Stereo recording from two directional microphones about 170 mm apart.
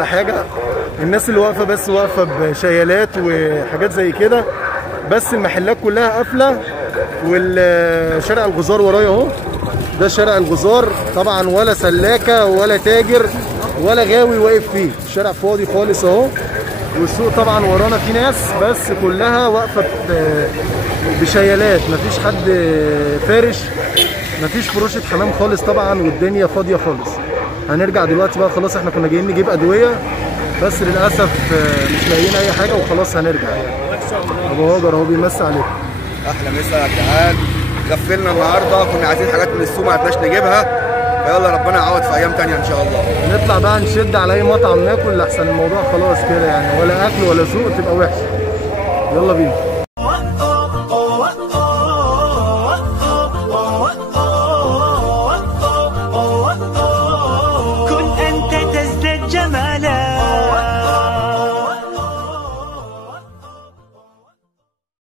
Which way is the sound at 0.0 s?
Centre (ahead or behind).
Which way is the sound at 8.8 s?
30° right (ahead or behind).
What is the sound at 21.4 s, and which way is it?
Speech, centre (ahead or behind).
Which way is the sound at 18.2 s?
5° right (ahead or behind).